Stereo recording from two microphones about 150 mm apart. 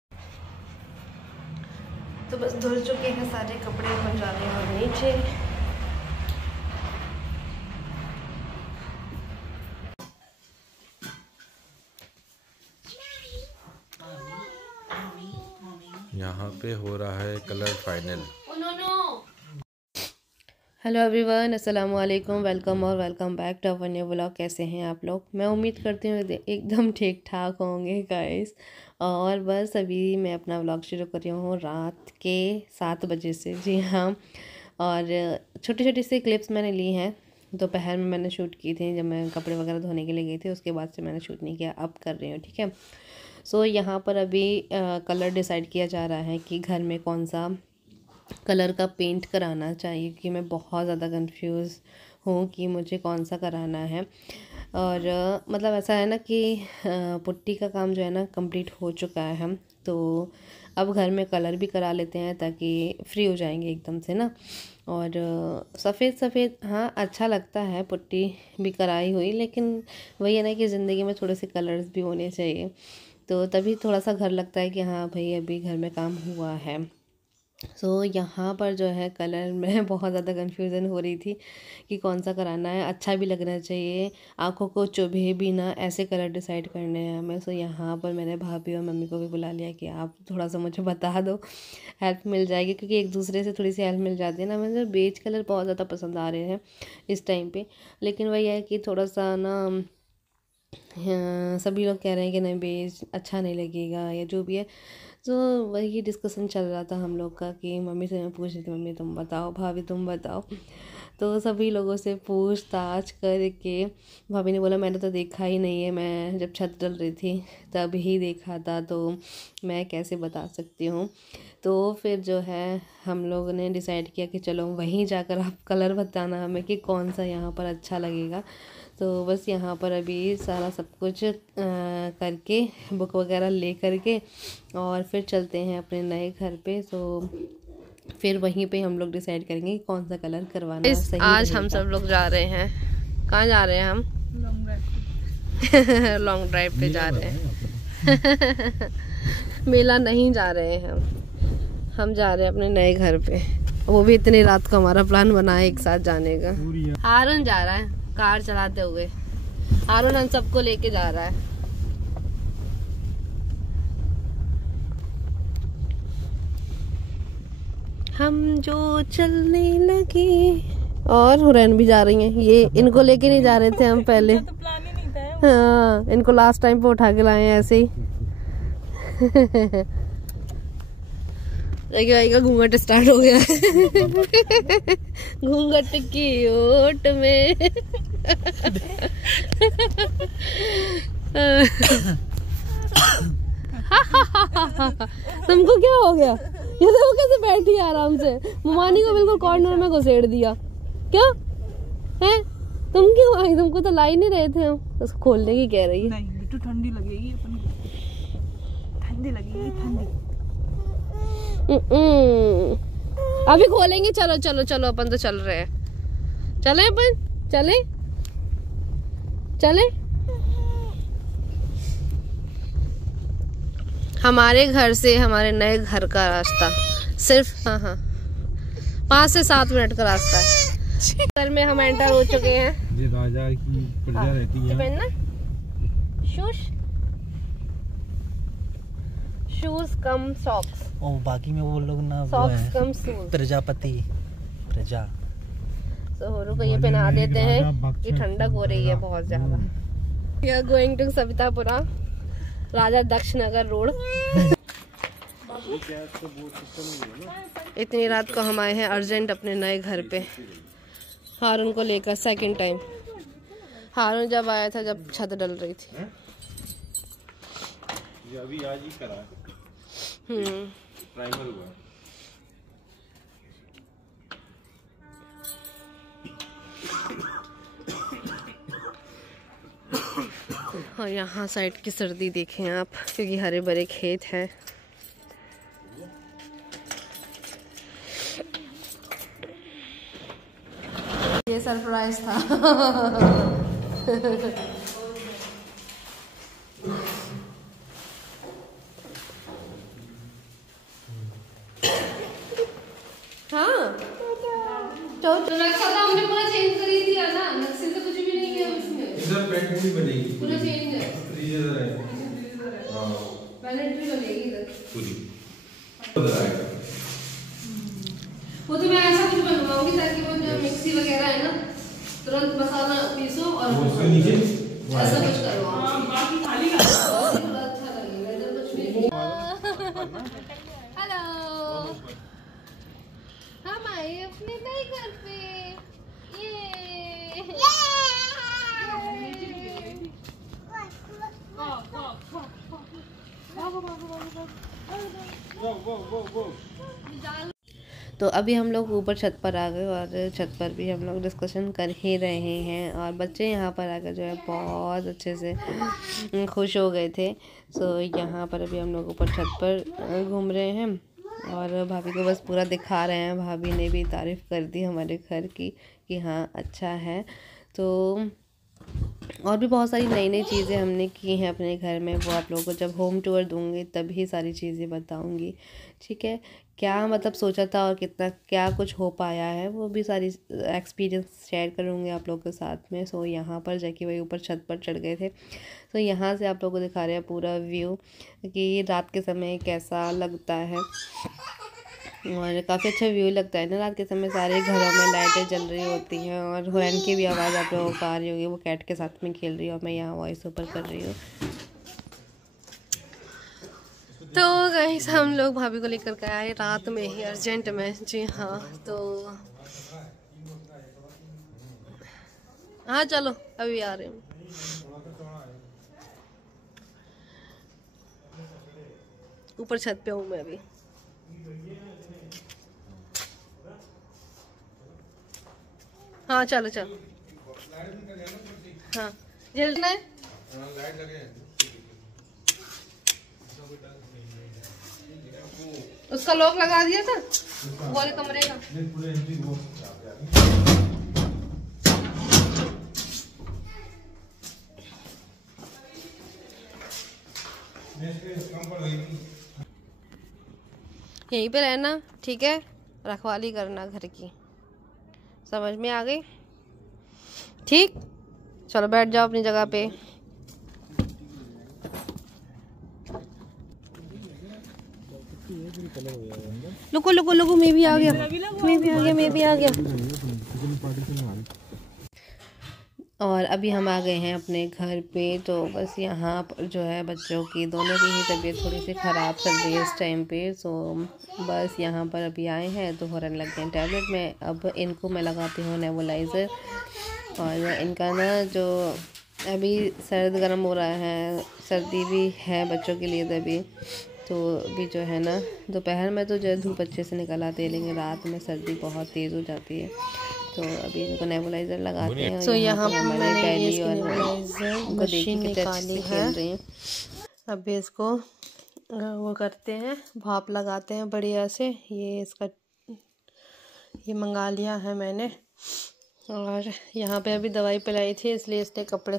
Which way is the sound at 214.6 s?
10° right (ahead or behind).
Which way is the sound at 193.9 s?
5° right (ahead or behind).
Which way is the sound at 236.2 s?
15° right (ahead or behind).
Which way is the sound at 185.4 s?
50° left (ahead or behind).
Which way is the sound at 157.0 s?
50° right (ahead or behind).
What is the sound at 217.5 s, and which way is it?
Speech, 90° right.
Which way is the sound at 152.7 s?
65° right (ahead or behind).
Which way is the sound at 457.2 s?
5° left (ahead or behind).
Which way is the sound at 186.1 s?
90° left.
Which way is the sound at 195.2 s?
45° right (ahead or behind).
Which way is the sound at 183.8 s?
90° left.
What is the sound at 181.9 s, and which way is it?
Speech, 85° left.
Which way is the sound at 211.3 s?
40° right (ahead or behind).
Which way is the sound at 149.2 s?
30° right (ahead or behind).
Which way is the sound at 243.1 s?
90° right.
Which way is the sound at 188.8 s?
90° left.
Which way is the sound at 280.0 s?
20° right (ahead or behind).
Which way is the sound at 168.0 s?
50° right (ahead or behind).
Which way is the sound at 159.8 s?
35° right (ahead or behind).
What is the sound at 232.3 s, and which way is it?
Speech, 30° right (ahead or behind).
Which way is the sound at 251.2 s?
45° right (ahead or behind).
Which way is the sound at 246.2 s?
20° right (ahead or behind).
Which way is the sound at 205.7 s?
50° right (ahead or behind).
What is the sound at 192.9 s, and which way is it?
Throat clearing, 55° left (ahead or behind).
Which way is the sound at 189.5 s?
90° left.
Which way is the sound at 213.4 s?
45° right (ahead or behind).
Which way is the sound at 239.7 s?
10° right (ahead or behind).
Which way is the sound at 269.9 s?
25° left (ahead or behind).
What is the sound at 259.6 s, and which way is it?
A woman's voice, 20° left (ahead or behind).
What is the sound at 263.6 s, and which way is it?
A woman's voice, 25° left (ahead or behind).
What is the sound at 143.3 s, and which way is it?
A woman's voice, 25° right (ahead or behind).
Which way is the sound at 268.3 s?
10° right (ahead or behind).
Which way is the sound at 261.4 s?
45° left (ahead or behind).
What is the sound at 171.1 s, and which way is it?
Speech, 50° right (ahead or behind).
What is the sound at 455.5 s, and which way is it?
A woman's voice, 5° left (ahead or behind).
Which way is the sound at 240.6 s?
55° right (ahead or behind).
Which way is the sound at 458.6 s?
10° left (ahead or behind).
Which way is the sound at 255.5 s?
30° left (ahead or behind).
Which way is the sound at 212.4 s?
35° right (ahead or behind).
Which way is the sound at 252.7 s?
50° right (ahead or behind).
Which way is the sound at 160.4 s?
45° right (ahead or behind).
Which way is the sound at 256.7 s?
25° left (ahead or behind).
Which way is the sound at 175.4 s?
45° right (ahead or behind).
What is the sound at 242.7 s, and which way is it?
A woman's voice, 30° right (ahead or behind).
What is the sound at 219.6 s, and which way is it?
Speech, 70° right (ahead or behind).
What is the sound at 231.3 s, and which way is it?
A woman's voice, 50° right (ahead or behind).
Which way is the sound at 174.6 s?
55° left (ahead or behind).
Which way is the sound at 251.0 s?
65° right (ahead or behind).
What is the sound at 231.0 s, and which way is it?
A woman's voice, 65° right (ahead or behind).